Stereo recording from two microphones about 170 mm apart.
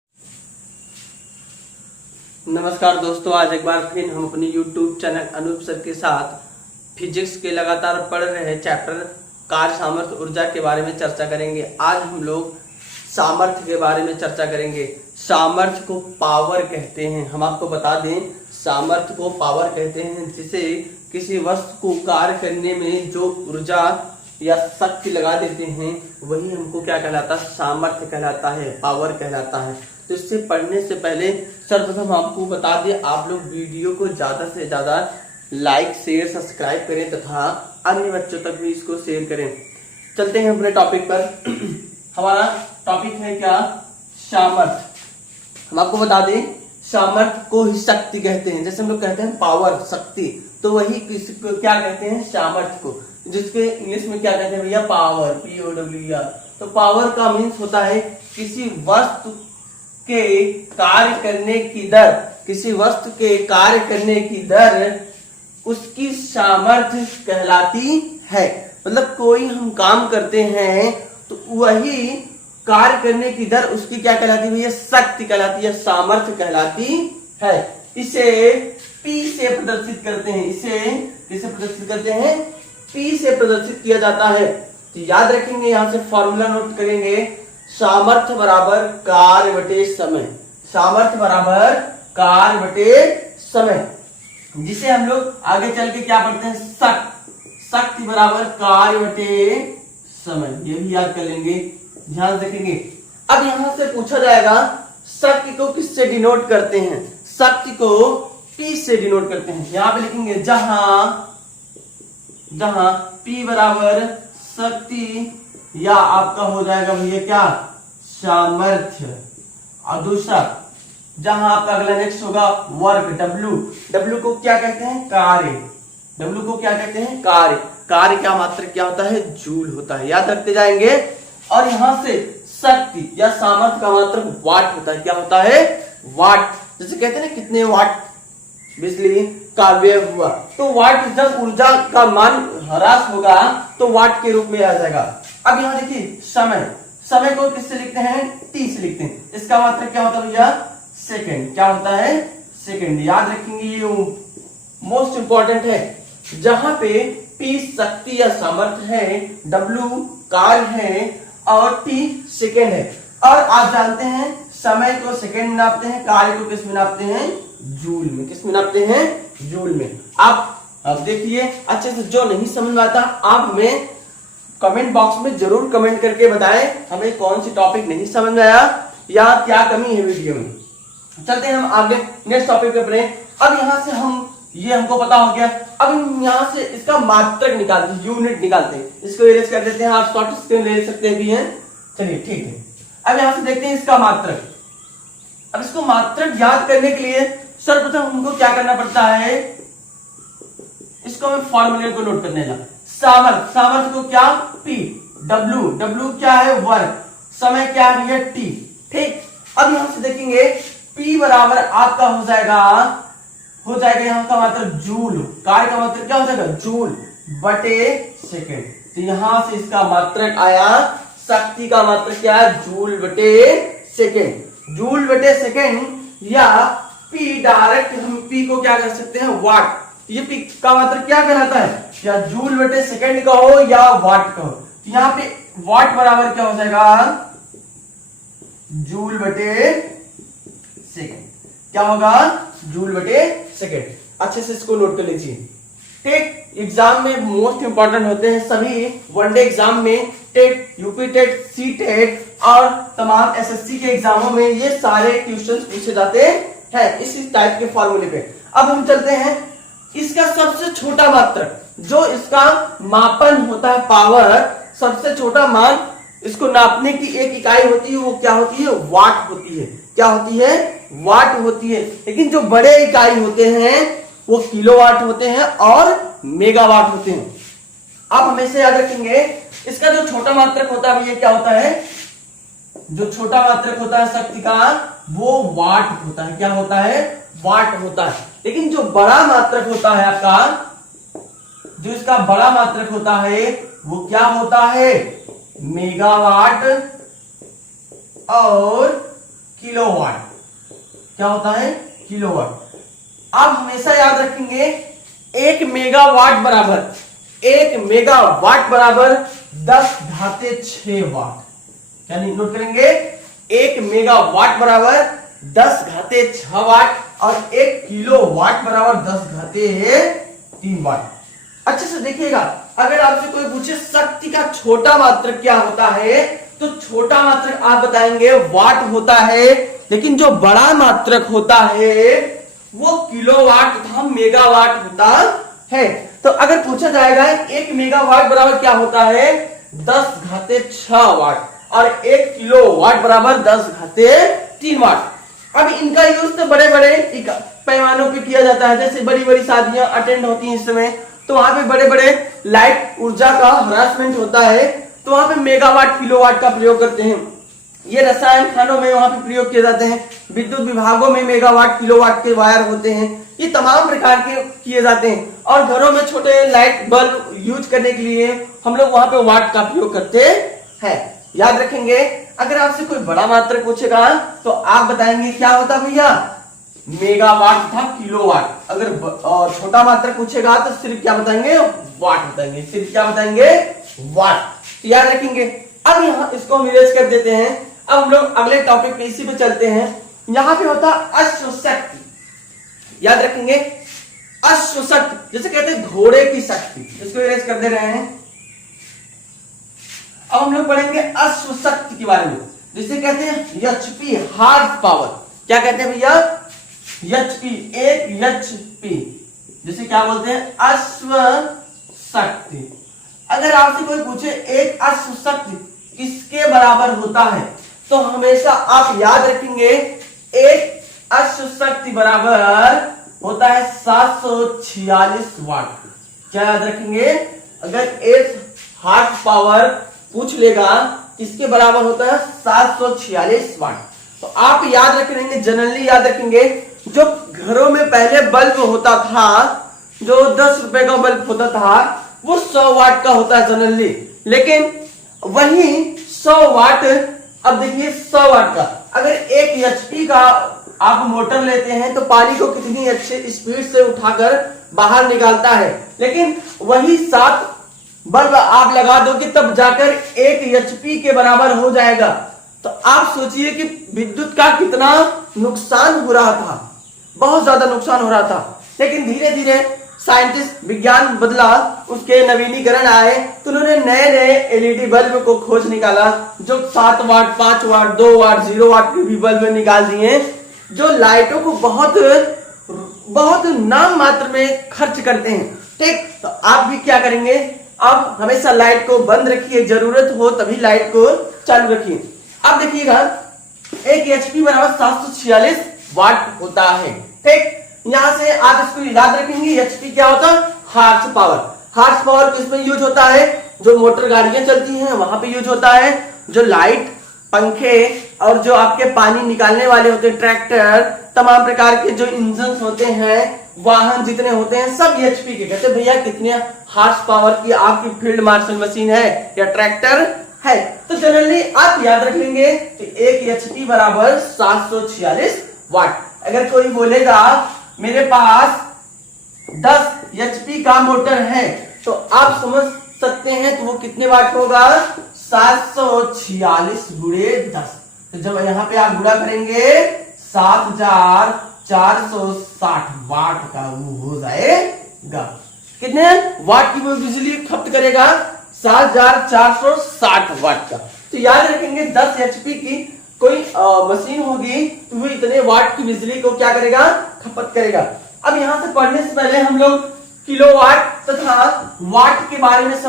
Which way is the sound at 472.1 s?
15° right (ahead or behind).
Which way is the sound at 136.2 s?
15° left (ahead or behind).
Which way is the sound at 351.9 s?
Centre (ahead or behind).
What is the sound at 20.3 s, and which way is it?
Speech, 5° right (ahead or behind).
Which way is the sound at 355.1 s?
10° right (ahead or behind).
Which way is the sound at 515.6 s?
30° right (ahead or behind).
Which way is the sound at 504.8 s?
10° right (ahead or behind).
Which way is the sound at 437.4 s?
15° right (ahead or behind).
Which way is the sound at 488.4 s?
15° right (ahead or behind).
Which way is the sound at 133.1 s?
15° right (ahead or behind).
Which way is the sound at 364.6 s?
10° left (ahead or behind).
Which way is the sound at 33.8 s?
15° left (ahead or behind).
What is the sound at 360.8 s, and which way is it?
A man's voice, 15° left (ahead or behind).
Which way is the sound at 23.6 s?
Centre (ahead or behind).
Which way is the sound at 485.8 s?
30° left (ahead or behind).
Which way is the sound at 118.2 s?
15° right (ahead or behind).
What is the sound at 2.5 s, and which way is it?
Speech, 15° left (ahead or behind).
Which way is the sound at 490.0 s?
Centre (ahead or behind).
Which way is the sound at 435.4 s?
Centre (ahead or behind).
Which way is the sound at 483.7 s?
5° right (ahead or behind).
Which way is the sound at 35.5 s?
Centre (ahead or behind).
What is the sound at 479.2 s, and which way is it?
A woman's voice, centre (ahead or behind).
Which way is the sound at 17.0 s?
5° right (ahead or behind).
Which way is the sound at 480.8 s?
25° right (ahead or behind).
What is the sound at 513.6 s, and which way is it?
Speech, 20° right (ahead or behind).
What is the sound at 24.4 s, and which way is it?
Speech, 15° right (ahead or behind).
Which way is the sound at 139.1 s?
25° right (ahead or behind).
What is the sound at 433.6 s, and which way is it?
Speech, 20° left (ahead or behind).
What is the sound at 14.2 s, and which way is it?
Speech, centre (ahead or behind).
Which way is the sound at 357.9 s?
Centre (ahead or behind).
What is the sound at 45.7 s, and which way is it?
Speech, 20° left (ahead or behind).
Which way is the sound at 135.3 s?
Centre (ahead or behind).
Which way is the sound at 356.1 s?
25° left (ahead or behind).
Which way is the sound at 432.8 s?
10° right (ahead or behind).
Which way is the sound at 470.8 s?
5° left (ahead or behind).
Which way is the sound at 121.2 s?
10° right (ahead or behind).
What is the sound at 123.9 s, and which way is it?
Speech, 20° right (ahead or behind).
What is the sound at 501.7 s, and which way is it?
A man's voice, 25° right (ahead or behind).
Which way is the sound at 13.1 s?
20° right (ahead or behind).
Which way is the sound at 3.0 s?
Centre (ahead or behind).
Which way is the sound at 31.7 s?
10° left (ahead or behind).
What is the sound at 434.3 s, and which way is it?
Speech, 30° left (ahead or behind).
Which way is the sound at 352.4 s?
10° right (ahead or behind).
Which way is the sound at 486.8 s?
Centre (ahead or behind).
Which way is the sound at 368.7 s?
25° left (ahead or behind).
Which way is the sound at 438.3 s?
5° right (ahead or behind).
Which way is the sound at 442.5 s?
35° left (ahead or behind).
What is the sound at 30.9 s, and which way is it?
Speech, centre (ahead or behind).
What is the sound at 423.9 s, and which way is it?
A man's voice, 15° right (ahead or behind).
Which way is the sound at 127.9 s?
5° right (ahead or behind).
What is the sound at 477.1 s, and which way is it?
Speech, 35° left (ahead or behind).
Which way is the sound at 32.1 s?
20° left (ahead or behind).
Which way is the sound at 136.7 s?
25° left (ahead or behind).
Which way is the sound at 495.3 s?
Centre (ahead or behind).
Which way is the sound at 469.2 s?
25° left (ahead or behind).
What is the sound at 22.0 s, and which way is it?
Speech, 25° left (ahead or behind).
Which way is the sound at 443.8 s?
10° left (ahead or behind).